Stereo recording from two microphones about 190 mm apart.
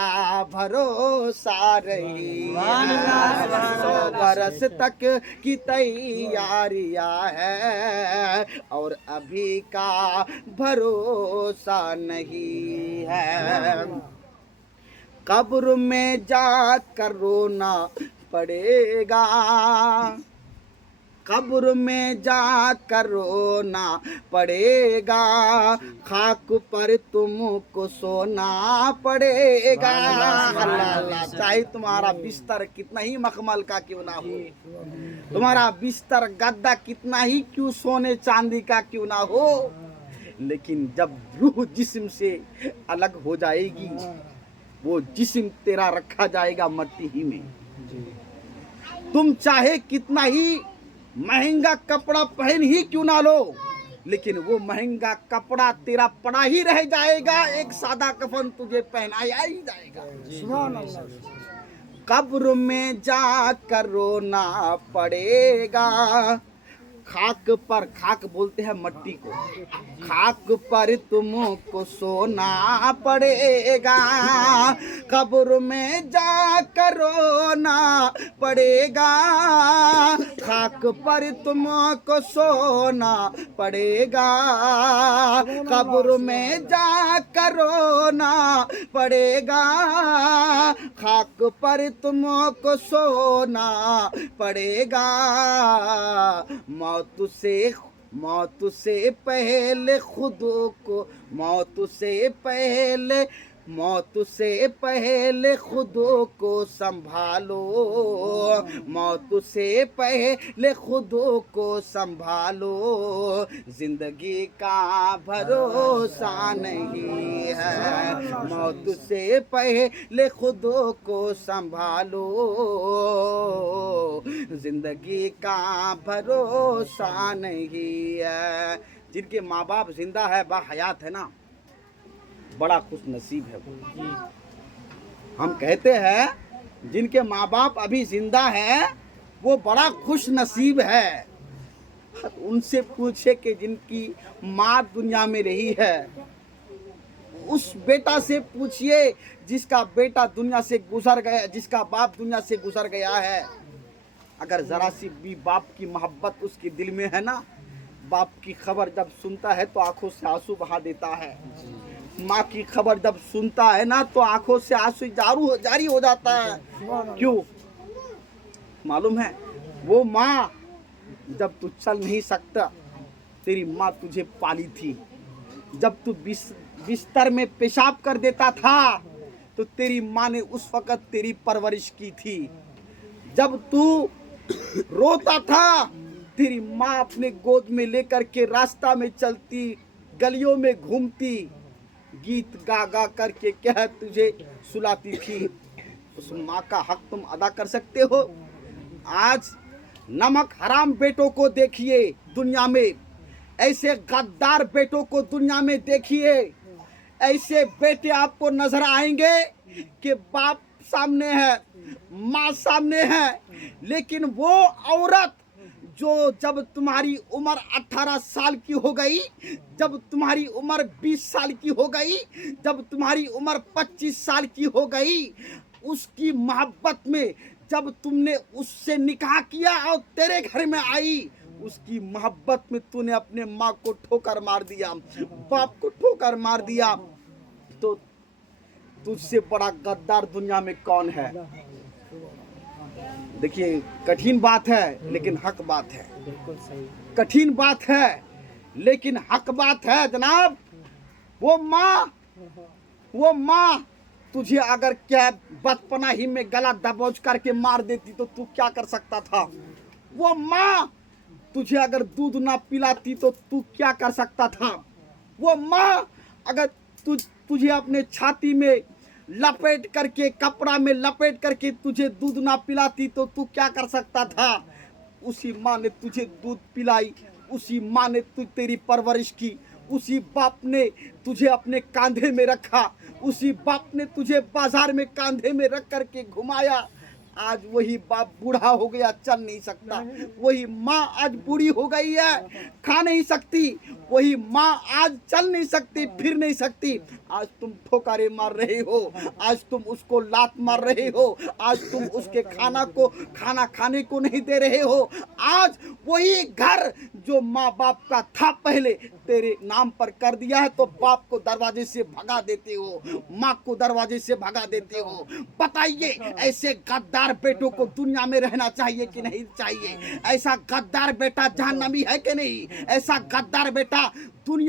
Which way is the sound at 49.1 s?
10° left (ahead or behind).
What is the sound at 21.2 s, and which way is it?
Music, 10° left (ahead or behind).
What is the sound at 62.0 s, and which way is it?
Speech, 10° left (ahead or behind).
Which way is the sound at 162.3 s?
10° left (ahead or behind).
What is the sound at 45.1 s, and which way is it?
Mantra, 10° left (ahead or behind).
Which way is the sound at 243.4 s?
10° left (ahead or behind).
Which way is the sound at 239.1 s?
10° left (ahead or behind).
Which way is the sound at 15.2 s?
10° left (ahead or behind).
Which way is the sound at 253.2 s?
10° left (ahead or behind).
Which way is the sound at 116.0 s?
10° left (ahead or behind).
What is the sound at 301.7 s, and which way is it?
Speech, 30° left (ahead or behind).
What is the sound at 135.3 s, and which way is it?
Speech, 10° left (ahead or behind).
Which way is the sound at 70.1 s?
10° left (ahead or behind).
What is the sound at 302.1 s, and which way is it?
Speech, 10° left (ahead or behind).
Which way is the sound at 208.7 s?
10° left (ahead or behind).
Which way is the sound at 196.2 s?
10° left (ahead or behind).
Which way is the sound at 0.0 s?
10° left (ahead or behind).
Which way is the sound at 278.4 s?
10° left (ahead or behind).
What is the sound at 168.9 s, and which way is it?
Speech, 10° left (ahead or behind).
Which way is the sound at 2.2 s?
10° left (ahead or behind).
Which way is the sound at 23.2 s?
10° left (ahead or behind).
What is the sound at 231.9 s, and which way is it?
Speech, 10° left (ahead or behind).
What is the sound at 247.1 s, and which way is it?
Speech, 10° left (ahead or behind).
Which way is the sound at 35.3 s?
10° left (ahead or behind).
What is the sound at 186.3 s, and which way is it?
Speech, 10° left (ahead or behind).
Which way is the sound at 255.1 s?
10° left (ahead or behind).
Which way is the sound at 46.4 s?
10° left (ahead or behind).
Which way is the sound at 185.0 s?
10° left (ahead or behind).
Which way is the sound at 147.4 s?
10° left (ahead or behind).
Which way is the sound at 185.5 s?
10° left (ahead or behind).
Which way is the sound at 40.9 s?
10° left (ahead or behind).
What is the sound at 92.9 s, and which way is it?
Speech, 10° left (ahead or behind).